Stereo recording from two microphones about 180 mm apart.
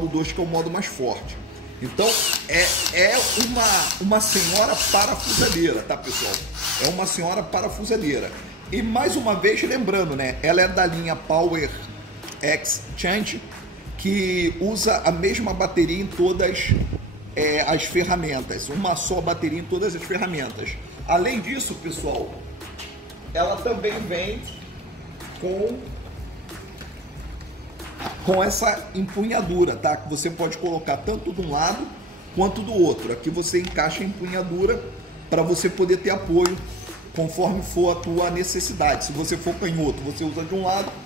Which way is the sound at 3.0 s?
65° right (ahead or behind).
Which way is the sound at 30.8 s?
50° right (ahead or behind).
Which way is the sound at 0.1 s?
60° right (ahead or behind).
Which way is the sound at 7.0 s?
55° right (ahead or behind).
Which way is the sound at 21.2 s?
70° right (ahead or behind).